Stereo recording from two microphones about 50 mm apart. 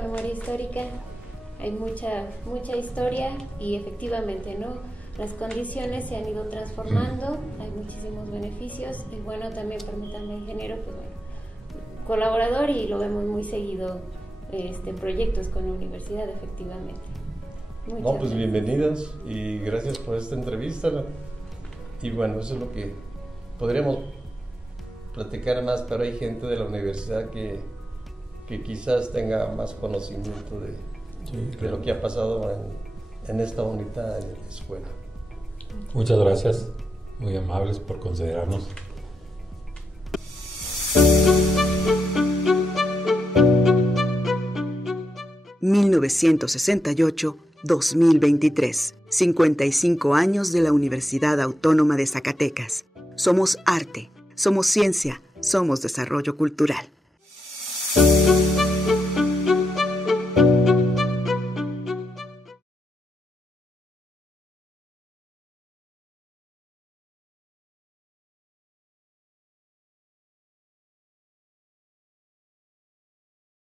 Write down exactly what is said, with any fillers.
Memoria histórica, hay mucha, mucha historia y efectivamente, ¿no? Las condiciones se han ido transformando, hay muchísimos beneficios y bueno, también permítanme, ingeniero, pues bueno, colaborador y lo vemos muy seguido este, en proyectos con la universidad, efectivamente. Muchas no, pues gracias. Bienvenidas y gracias por esta entrevista. Y bueno, eso es lo que podríamos platicar más, pero hay gente de la universidad que, que quizás tenga más conocimiento de, sí, claro. de lo que ha pasado en, en esta unidad en la escuela. Muchas gracias, muy amables por considerarnos. mil novecientos sesenta y ocho a dos mil veintitrés, cincuenta y cinco años de la Universidad Autónoma de Zacatecas. Somos arte, somos ciencia, somos desarrollo cultural.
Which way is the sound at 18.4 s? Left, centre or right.
Centre.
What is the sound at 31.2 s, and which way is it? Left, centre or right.
Speech, centre.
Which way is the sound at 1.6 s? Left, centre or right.
Left.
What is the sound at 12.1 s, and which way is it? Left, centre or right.
A woman's voice, left.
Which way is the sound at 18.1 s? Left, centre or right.
Centre.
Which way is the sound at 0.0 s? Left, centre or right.
Left.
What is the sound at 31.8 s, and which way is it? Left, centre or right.
Speech, centre.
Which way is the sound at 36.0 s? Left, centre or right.
Centre.